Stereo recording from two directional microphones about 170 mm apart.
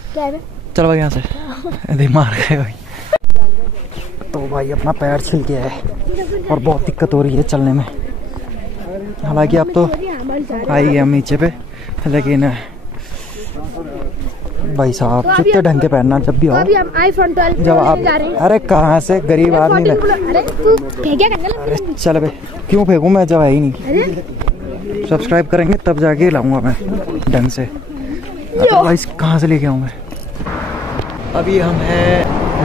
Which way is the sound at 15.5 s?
5° left (ahead or behind).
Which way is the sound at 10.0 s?
50° right (ahead or behind).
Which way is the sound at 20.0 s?
75° right (ahead or behind).